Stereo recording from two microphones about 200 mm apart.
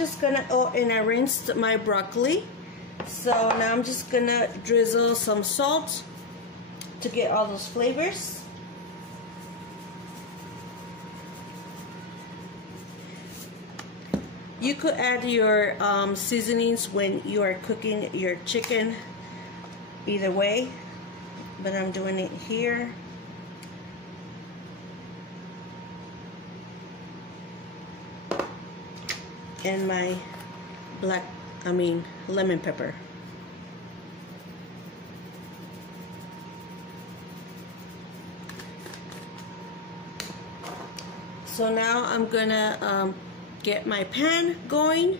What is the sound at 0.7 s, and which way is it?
Speech, 55° left (ahead or behind).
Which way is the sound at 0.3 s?
35° left (ahead or behind).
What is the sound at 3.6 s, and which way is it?
Speech, 40° left (ahead or behind).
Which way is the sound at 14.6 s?
50° left (ahead or behind).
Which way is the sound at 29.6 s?
60° left (ahead or behind).